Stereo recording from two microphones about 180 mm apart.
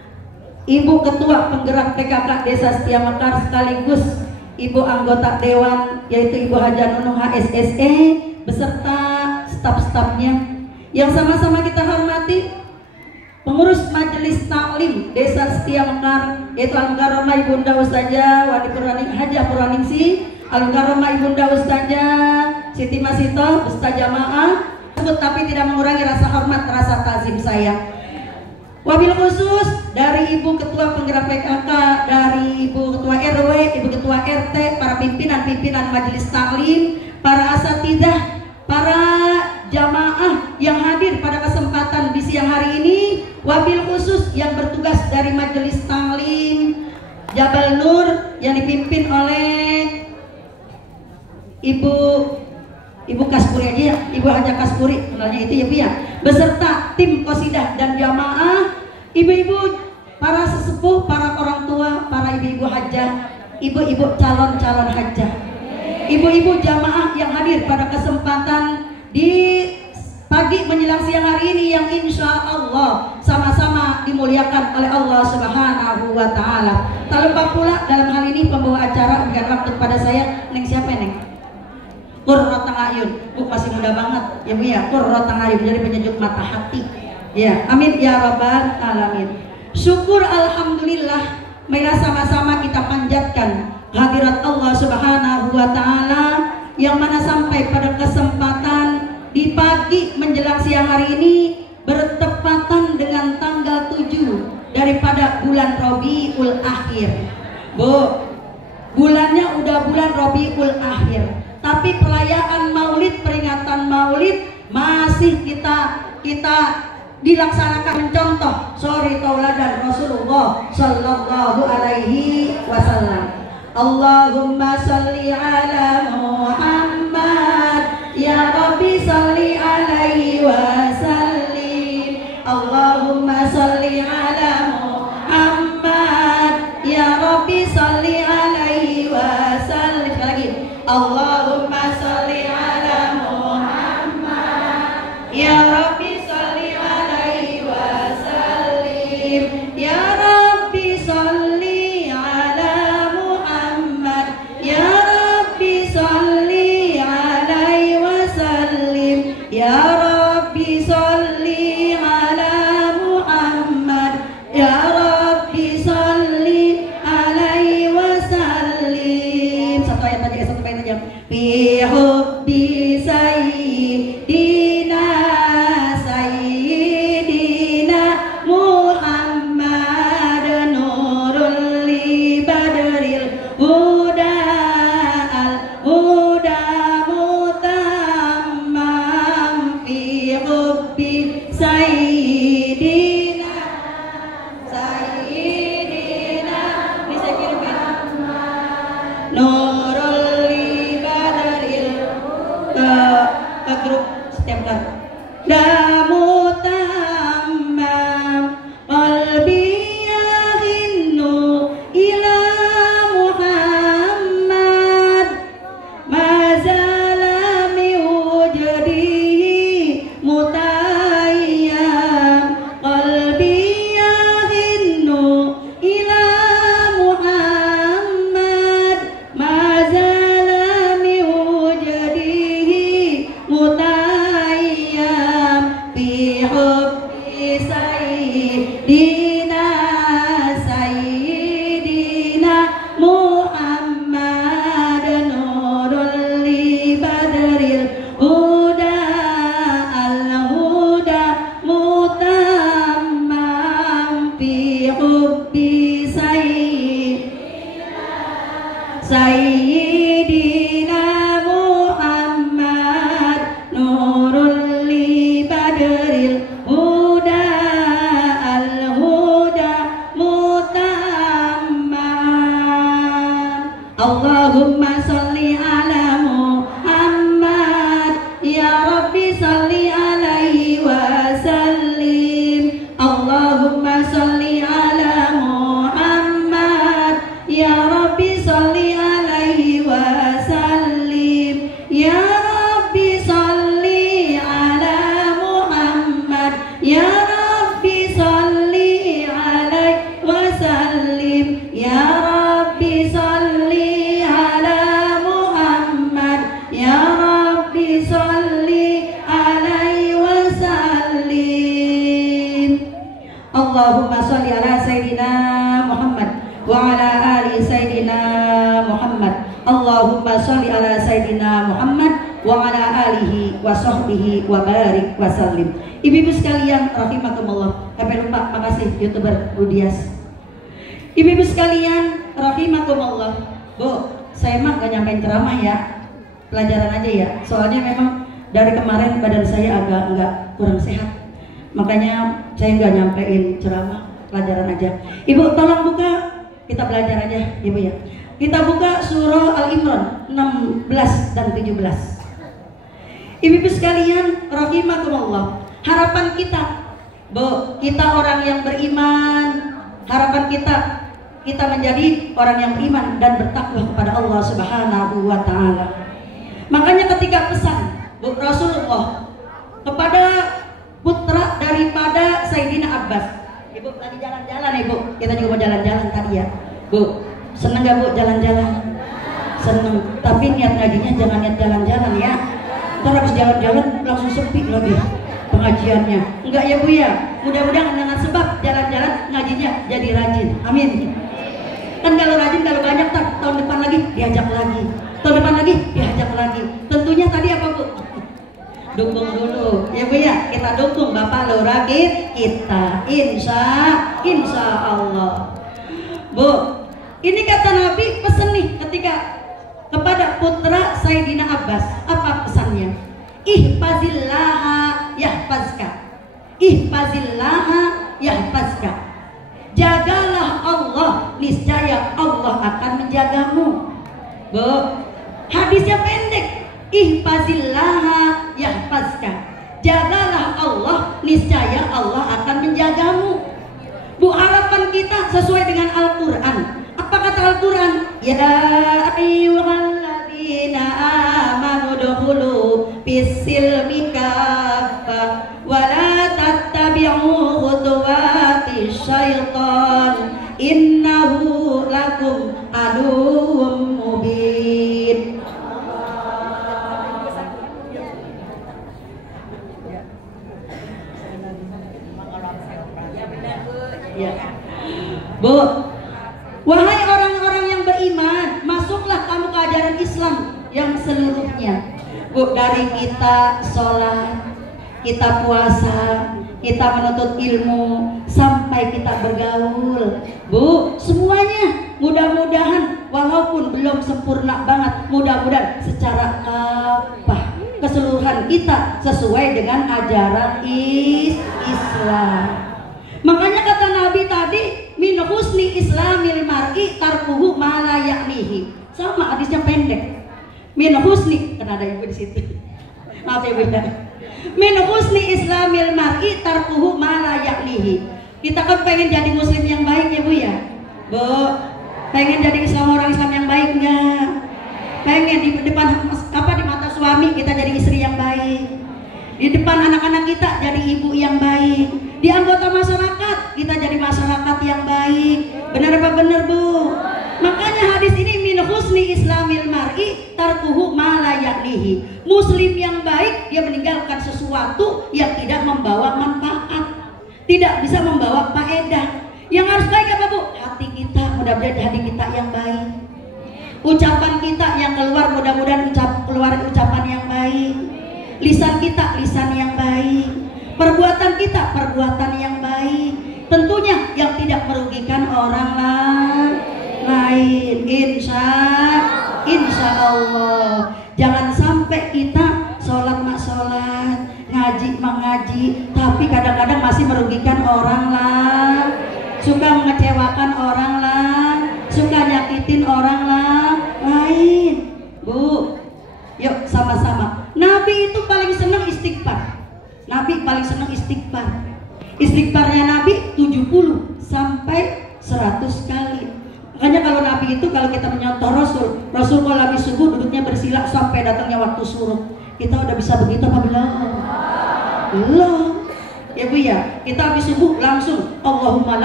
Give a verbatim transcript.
Ibu Ketua Penggerak P K K Desa Setia Mekar sekaligus Ibu anggota Dewan yaitu Ibu Haja Nunung H S S E beserta staf-stafnya yang sama-sama kita hormati, pengurus Majelis Taklim Desa Setia Mekar yaitu Almarhumah Ibunda Ustazah Wadi Purwaning Haja Purwaningsi, Almarhumah Ibunda Ustazah Siti Masito Ustazah Jamaah, tapi tidak mengurangi rasa hormat, rasa takzim saya. Wabil khusus dari Ibu Ketua Penggerak P K K, dari Ibu Ketua R W, Ibu Ketua R T, para pimpinan-pimpinan Majelis Taklim, para asatidzah, para jamaah yang hadir pada kesempatan di siang hari ini, wabil khusus yang bertugas dari Majelis Taklim Jabal Nur yang dipimpin oleh Ibu Ibu Kaspuri aja ya, Ibu Haja Kaspuri, kenalnya itu ya Bu ya, beserta tim qosidah dan jamaah, ibu-ibu, para sesepuh, para orang tua, para ibu-ibu hajah, ibu-ibu calon-calon hajah, ibu-ibu jamaah yang hadir pada kesempatan di pagi menjelang siang hari ini yang insya Allah sama-sama dimuliakan oleh Allah Subhanahu wa Ta'ala. Tak lupa pula dalam hal ini pembawa acara berikan waktu kepada saya, Neng siapa Neng? Qurratang ayun, Bu masih muda banget ya Bu ya, qurratang ayun, jadi penyejuk mata hati ya, amin ya rabbal alamin. Syukur alhamdulillah, marilah sama-sama kita panjatkan hadirat Allah Subhanahu wa Ta'ala yang mana sampai pada kesempatan di pagi menjelang siang hari ini bertepatan dengan tanggal tujuh daripada bulan Rabiul Akhir. Bu, bulannya udah bulan Rabiul Akhir, tapi perayaan Maulid, peringatan Maulid masih kita kita dilaksanakan contoh suri tauladan Rasulullah sallallahu alaihi wasallam. Allahumma sholli ala Muhammad ya Rabbi sholli alaihi wasallim. Allahumma sholli ala Muhammad ya Rabbi sholli alaihi wasallim. Sekali lagi, Allahumma sholli ala Muhammad ya Rabbi sholli alaihi wasallim. Ya Rabbi sholli ala Muhammad ya Rabbi sholli alaihi wasallim. Ya Rabbi sholli ala Muhammad ya Rabbi sholli alaihi wasallim. Satu ayat aja, satu ayat aja. Bihubbi sayyidina sayyidina Muhammad nurul li badril huda al huda mutammam bihubbi sayyidina sayyidina bisa kirimkan nurul ke grup stempler damu tamam qalbi yaghinu ila Muhammad mazala mi wujudi mutayyam qalbi yaghinu ila Muhammad mazala mi wujudi mutayyam bihubbi sayyidina sayyidina Muhammad nurul li badril huda al huda mutammam bihubbi sayyidina sayyidina Muhammad nurul li badril huda al huda mutammam Allahumma sholli ala Muhammad ya Rabbi sholli alaihi wa sallim Allahumma sholli ala Muhammad ya Rabbi sholli alaihi wa sallim ya Rabbi sholli ala Muhammad ya Rabbi sholli alaihi wa sallim ya Rabbi sholli ala Muhammad ya Rabbi sholli Allahumma sholli ala sayyidina Muhammad wa ala ali sayyidina Muhammad. Allahumma sholli ala sayyidina Muhammad wa ala alihi wa sahbihi wa barik wa sallim. Ibu-ibu sekalian rahimakumullah. Sampai lupa, makasih YouTuber Rudias. Ibu-ibu sekalian rahimakumullah. Bu, saya mah gak nyampein ceramah ya, pelajaran aja ya. Soalnya memang dari kemarin badan saya agak enggak kurang sehat, makanya saya nggak nyampein ceramah, pelajaran aja. Ibu tolong buka, kita belajar aja ibu ya. Kita buka surah Al-Imran enam belas dan tujuh belas. Ibu-ibu sekalian rahimakumullah. Harapan kita, Bu, kita orang yang beriman, harapan kita kita menjadi orang yang beriman dan bertakwa kepada Allah Subhanahu wa taala. Makanya ketika pesan Bu Rasulullah kepada putra daripada Sayyidina Abbas. Ibu lagi jalan-jalan Ibu, kita juga mau jalan-jalan tadi ya Bu. Seneng gak Bu jalan-jalan? Seneng, tapi niat ngajinya jangan niat jalan-jalan ya. Ntar habis jalan-jalan langsung sepi lagi pengajiannya. Enggak ya Bu ya, mudah-mudahan dengan sebab jalan-jalan ngajinya jadi rajin, amin. Kan kalau rajin, kalau banyak tahun depan lagi diajak lagi, tahun depan lagi diajak lagi. Tentunya tadi apa Bu? Dukung dulu ya Bu ya, kita dukung Bapak Lurah kita, insya insya Allah. Bu, ini kata Nabi pesen nih ketika kepada putra Sayyidina Abbas. Apa pesannya? Ihfazillaha yahfazka, ihfazillaha yahfazka. Jagalah Allah, niscaya Allah akan menjagamu. Bu, hadisnya pendek. Ihfazillaha yahfazka. Jagalah Allah, niscaya Allah akan menjagamu. Bu, harapan kita sesuai dengan Al-Quran. Apa kata Al-Quran? Ya ayyuhalladzina amanu dukhulu fis-silmi kaffah wa la tattabi'u khutuwati syaitan innahu lakum aduwwum mubin. Ya. Bu, wahai orang-orang yang beriman, masuklah kamu ke ajaran Islam yang seluruhnya. Bu, dari kita sholat, kita puasa, kita menuntut ilmu, sampai kita bergaul, Bu, semuanya mudah-mudahan walaupun belum sempurna banget, mudah-mudahan secara apa keseluruhan kita sesuai dengan ajaran is Islam. Makanya kata Nabi tadi, min husni islamil mar'i tarkuhu ma la ya'nihi. Sama hadisnya pendek. Min husni, kan ada ibu di situ. Maaf ya Bunda. Min husni islamil mar'i tarkuhu ma la ya'nihi. Kita kan pengen jadi muslim yang baik ya Bu ya. Bu, pengen jadi Islam, orang Islam yang baik enggak? Pengen di depan apa di mata suami kita jadi istri yang baik. Di depan anak-anak kita jadi ibu yang baik. Di anggota masyarakat kita jadi masyarakat yang baik. Benar apa benar Bu? Makanya hadis ini min husni islamil mar'i tarkuhu ma la ya'nihi. Muslim yang baik dia meninggalkan sesuatu yang tidak membawa manfaat, tidak bisa membawa faedah. Yang harus baik apa Bu? Hati kita, mudah-mudahan hati kita yang baik. Ucapan kita yang keluar mudah-mudahan ucap, keluar ucapan yang baik. Lisan kita lisan yang baik, perbuatan kita perbuatan yang baik, tentunya yang tidak merugikan orang lain. Insya insya Allah. Jangan sampai kita sholat mak sholat, ngaji mak ngaji, tapi kadang-kadang masih merugikan orang lain, suka mengecewakan orang lain, suka nyakitin orang lain. Bu, yuk sama-sama. Nabi itu paling senang istighfar. Nabi paling senang istighfar. Istighfarnya Nabi tujuh puluh sampai seratus kali. Makanya kalau Nabi itu, kalau kita menyontoh Rasul, Rasul kalau habis subuh duduknya bersila sampai datangnya waktu surut. Kita udah bisa begitu apa belum? Belum. Ya Bu ya, kita habis subuh langsung Allahumma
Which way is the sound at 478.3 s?
30° left (ahead or behind).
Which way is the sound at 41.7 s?
35° left (ahead or behind).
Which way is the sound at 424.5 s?
35° left (ahead or behind).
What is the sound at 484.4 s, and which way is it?
Speech, 30° left (ahead or behind).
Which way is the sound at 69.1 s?
30° left (ahead or behind).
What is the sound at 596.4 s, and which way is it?
A woman's voice, 35° left (ahead or behind).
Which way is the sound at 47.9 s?
35° left (ahead or behind).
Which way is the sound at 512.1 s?
35° left (ahead or behind).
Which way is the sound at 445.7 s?
35° left (ahead or behind).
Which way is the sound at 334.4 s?
30° left (ahead or behind).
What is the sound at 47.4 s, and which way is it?
A woman's voice, 35° left (ahead or behind).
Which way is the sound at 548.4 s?
35° left (ahead or behind).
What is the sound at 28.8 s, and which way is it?
A woman's voice, 30° left (ahead or behind).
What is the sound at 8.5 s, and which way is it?
A capella, 30° left (ahead or behind).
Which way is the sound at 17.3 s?
30° left (ahead or behind).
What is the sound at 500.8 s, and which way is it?
A woman's voice, 30° left (ahead or behind).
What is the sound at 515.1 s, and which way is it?
Speech, 35° left (ahead or behind).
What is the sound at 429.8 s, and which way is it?
Music, 35° left (ahead or behind).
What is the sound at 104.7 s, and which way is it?
A woman's voice, 30° left (ahead or behind).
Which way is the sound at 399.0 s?
30° left (ahead or behind).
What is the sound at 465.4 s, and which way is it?
A woman's voice, 30° left (ahead or behind).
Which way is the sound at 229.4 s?
30° left (ahead or behind).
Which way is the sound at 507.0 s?
35° left (ahead or behind).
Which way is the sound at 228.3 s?
30° left (ahead or behind).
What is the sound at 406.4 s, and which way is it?
Speech, 35° left (ahead or behind).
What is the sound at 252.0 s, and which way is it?
Music, 30° left (ahead or behind).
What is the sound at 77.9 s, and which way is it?
Speech, 30° left (ahead or behind).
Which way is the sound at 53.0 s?
35° left (ahead or behind).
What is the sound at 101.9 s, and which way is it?
Music, 30° left (ahead or behind).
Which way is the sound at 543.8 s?
35° left (ahead or behind).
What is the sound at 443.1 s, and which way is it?
Music, 35° left (ahead or behind).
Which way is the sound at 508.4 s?
30° left (ahead or behind).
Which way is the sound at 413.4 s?
35° left (ahead or behind).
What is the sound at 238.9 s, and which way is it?
Female singing, 30° left (ahead or behind).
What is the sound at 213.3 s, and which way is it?
Music, 35° left (ahead or behind).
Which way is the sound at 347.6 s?
30° left (ahead or behind).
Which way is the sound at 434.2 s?
35° left (ahead or behind).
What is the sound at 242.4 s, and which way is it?
Female singing, 30° left (ahead or behind).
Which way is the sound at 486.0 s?
30° left (ahead or behind).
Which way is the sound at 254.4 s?
30° left (ahead or behind).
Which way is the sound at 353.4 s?
35° left (ahead or behind).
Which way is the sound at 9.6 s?
30° left (ahead or behind).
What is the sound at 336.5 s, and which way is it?
A woman's voice, 30° left (ahead or behind).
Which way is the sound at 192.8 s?
35° left (ahead or behind).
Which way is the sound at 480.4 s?
30° left (ahead or behind).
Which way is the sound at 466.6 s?
30° left (ahead or behind).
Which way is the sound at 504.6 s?
35° left (ahead or behind).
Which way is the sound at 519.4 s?
35° left (ahead or behind).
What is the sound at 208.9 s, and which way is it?
Female singing, 35° left (ahead or behind).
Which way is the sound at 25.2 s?
30° left (ahead or behind).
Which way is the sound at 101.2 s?
30° left (ahead or behind).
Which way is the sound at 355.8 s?
30° left (ahead or behind).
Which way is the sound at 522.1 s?
35° left (ahead or behind).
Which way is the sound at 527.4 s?
35° left (ahead or behind).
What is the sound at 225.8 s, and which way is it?
Female singing, 35° left (ahead or behind).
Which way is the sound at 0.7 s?
30° left (ahead or behind).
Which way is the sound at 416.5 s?
35° left (ahead or behind).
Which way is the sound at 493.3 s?
30° left (ahead or behind).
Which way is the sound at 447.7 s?
30° left (ahead or behind).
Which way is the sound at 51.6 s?
30° left (ahead or behind).